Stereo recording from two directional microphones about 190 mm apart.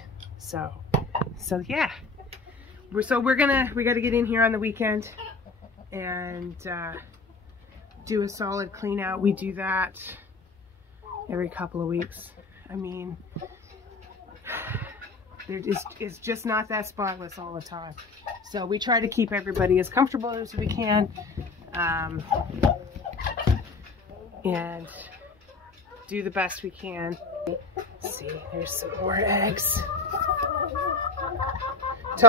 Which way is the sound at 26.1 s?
5° right (ahead or behind).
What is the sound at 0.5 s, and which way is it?
A woman's voice, 10° right (ahead or behind).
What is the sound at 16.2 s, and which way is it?
Speech, 15° right (ahead or behind).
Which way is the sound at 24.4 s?
10° right (ahead or behind).